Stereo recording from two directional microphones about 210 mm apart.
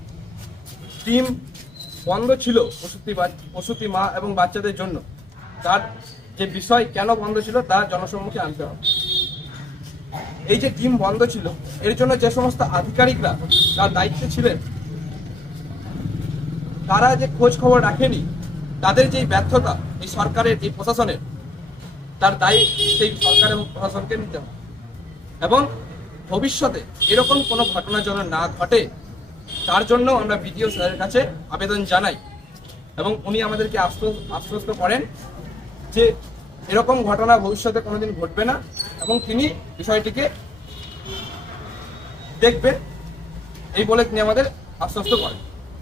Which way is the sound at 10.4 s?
10° left (ahead or behind).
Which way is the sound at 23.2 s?
Centre (ahead or behind).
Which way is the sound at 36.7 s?
15° left (ahead or behind).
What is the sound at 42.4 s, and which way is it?
A man's voice, 10° left (ahead or behind).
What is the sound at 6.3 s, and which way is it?
A man's voice, 10° left (ahead or behind).